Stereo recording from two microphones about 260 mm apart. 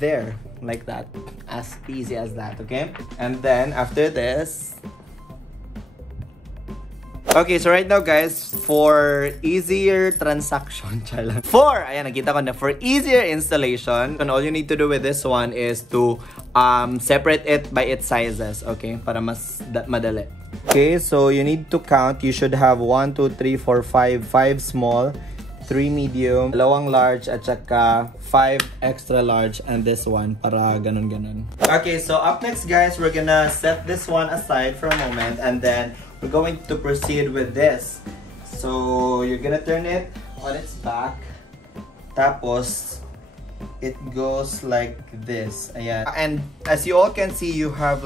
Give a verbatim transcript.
there, like that, as easy as that. Okay, and then after this, okay, so right now guys, for easier transaction, for, ayan, nakita ko na, for easier installation, and all you need to do with this one is to um, separate it by its sizes, okay, para mas madali. Okay, so you need to count, you should have one, two, three, four, five, five small, three medium, dalawang large, at saka five extra large, and this one, para ganun ganun. Okay, so up next guys, we're gonna set this one aside for a moment, and then we're going to proceed with this. So you're gonna turn it on its back, tapos it goes like this. Ayan. And as you all can see, you have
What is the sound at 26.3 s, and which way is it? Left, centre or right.
Speech, centre.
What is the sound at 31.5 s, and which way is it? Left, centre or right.
Speech, centre.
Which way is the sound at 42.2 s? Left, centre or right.
Centre.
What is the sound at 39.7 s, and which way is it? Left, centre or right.
Speech, centre.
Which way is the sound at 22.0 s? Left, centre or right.
Centre.